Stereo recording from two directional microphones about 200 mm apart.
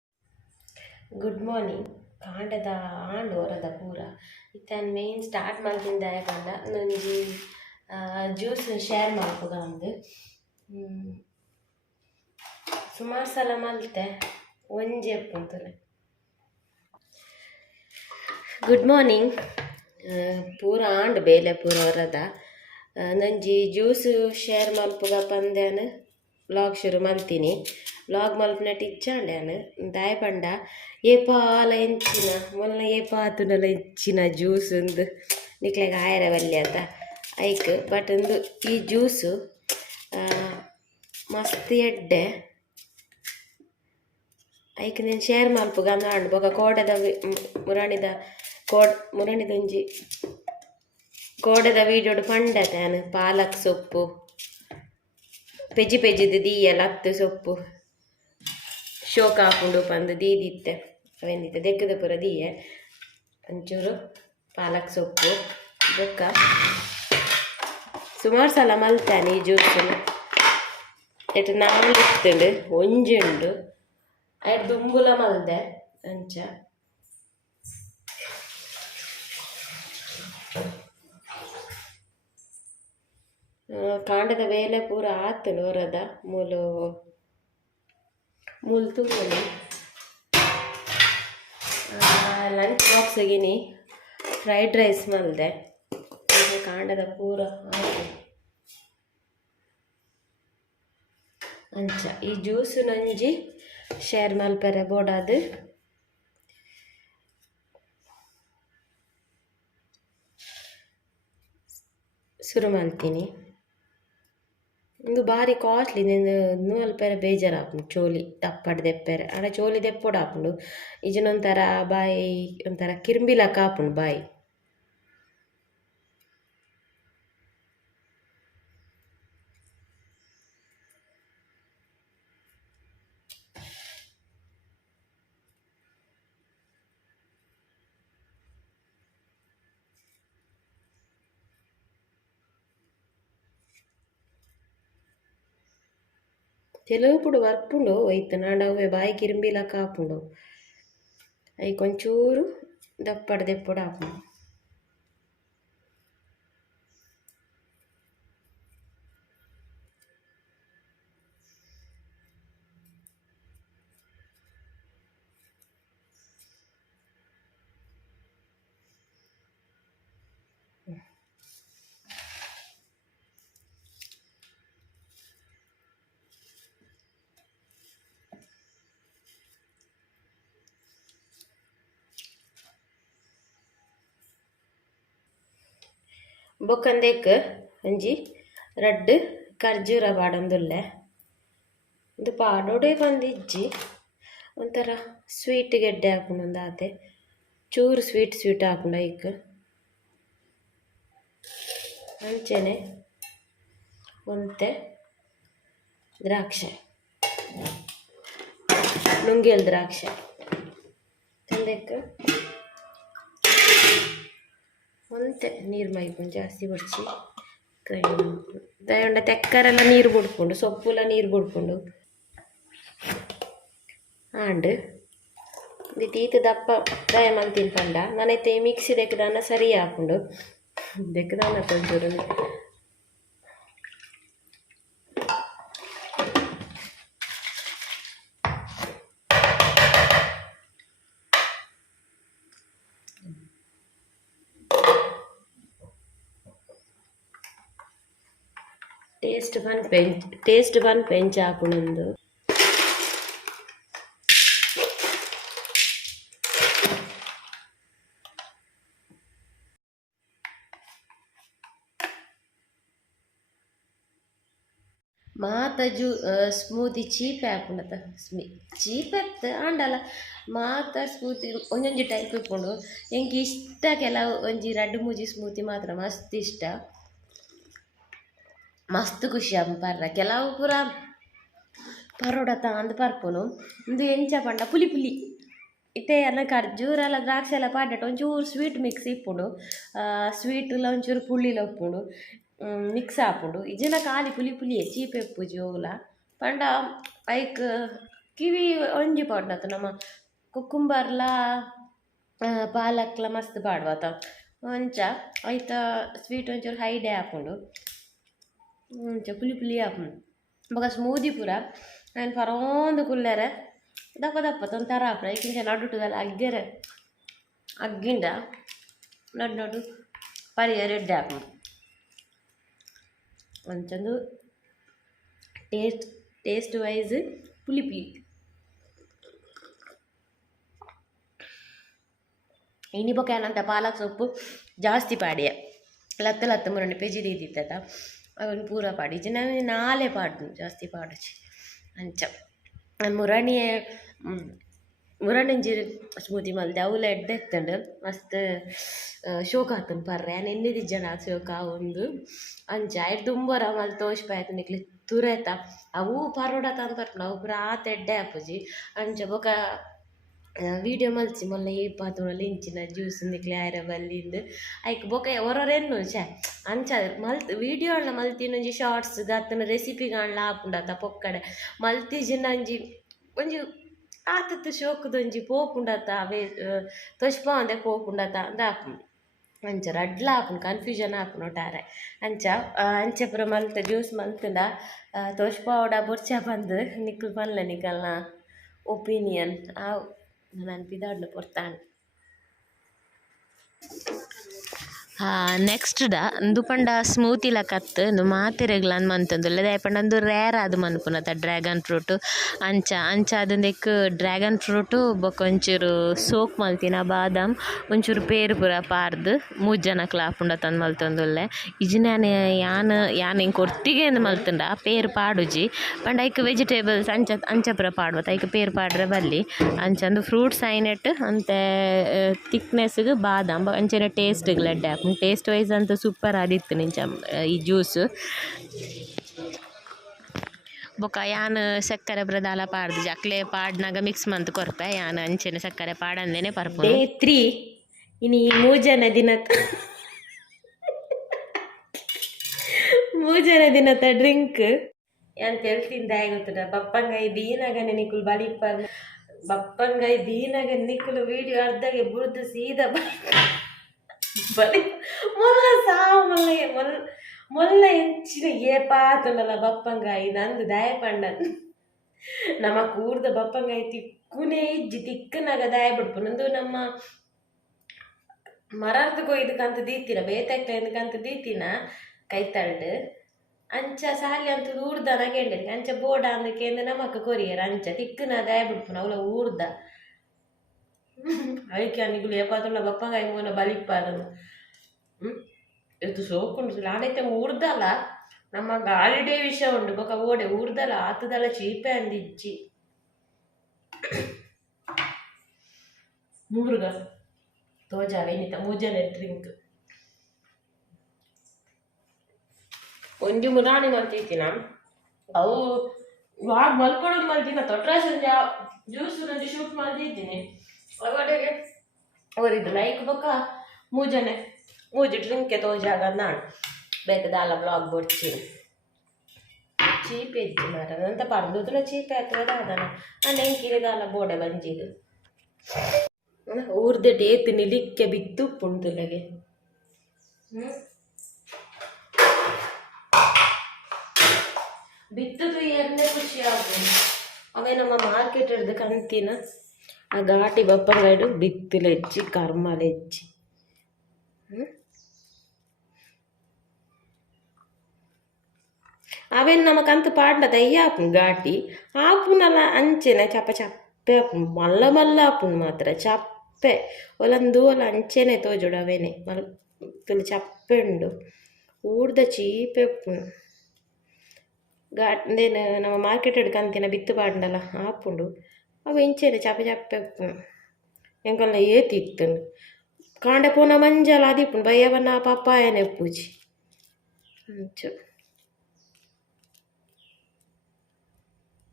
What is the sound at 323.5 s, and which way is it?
Speech, centre (ahead or behind).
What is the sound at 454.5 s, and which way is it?
Speech, 10° left (ahead or behind).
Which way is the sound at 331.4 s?
5° right (ahead or behind).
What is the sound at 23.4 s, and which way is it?
Speech, 50° left (ahead or behind).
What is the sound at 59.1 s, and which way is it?
Stir, 55° left (ahead or behind).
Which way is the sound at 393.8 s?
Centre (ahead or behind).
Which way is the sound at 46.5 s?
40° left (ahead or behind).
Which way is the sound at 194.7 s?
45° left (ahead or behind).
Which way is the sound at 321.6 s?
5° right (ahead or behind).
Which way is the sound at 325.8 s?
Centre (ahead or behind).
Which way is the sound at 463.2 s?
5° left (ahead or behind).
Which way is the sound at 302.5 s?
5° left (ahead or behind).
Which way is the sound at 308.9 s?
5° left (ahead or behind).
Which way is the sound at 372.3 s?
15° left (ahead or behind).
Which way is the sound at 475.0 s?
5° left (ahead or behind).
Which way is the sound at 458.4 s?
5° left (ahead or behind).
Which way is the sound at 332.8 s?
Centre (ahead or behind).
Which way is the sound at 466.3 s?
5° left (ahead or behind).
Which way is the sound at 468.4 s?
Centre (ahead or behind).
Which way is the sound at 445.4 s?
5° left (ahead or behind).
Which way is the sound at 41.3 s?
40° left (ahead or behind).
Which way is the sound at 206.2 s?
55° left (ahead or behind).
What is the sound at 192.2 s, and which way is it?
A woman's voice, 45° left (ahead or behind).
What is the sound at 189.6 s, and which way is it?
A woman's voice, 45° left (ahead or behind).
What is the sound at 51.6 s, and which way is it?
Speech, 40° left (ahead or behind).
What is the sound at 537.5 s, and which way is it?
A woman's voice, 60° left (ahead or behind).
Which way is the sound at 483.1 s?
5° left (ahead or behind).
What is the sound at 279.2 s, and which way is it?
Speech, 15° left (ahead or behind).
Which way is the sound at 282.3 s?
5° left (ahead or behind).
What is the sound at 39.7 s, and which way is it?
Typewriter, 45° left (ahead or behind).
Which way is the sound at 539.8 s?
55° left (ahead or behind).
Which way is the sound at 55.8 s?
45° left (ahead or behind).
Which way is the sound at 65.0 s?
55° left (ahead or behind).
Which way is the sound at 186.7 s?
50° left (ahead or behind).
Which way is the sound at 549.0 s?
45° left (ahead or behind).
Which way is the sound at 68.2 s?
45° left (ahead or behind).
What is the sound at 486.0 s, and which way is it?
Speech, 5° left (ahead or behind).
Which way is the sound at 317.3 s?
Centre (ahead or behind).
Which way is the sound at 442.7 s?
50° left (ahead or behind).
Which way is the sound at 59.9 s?
50° left (ahead or behind).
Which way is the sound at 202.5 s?
55° left (ahead or behind).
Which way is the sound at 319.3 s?
Centre (ahead or behind).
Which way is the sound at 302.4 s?
5° left (ahead or behind).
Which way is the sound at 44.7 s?
40° left (ahead or behind).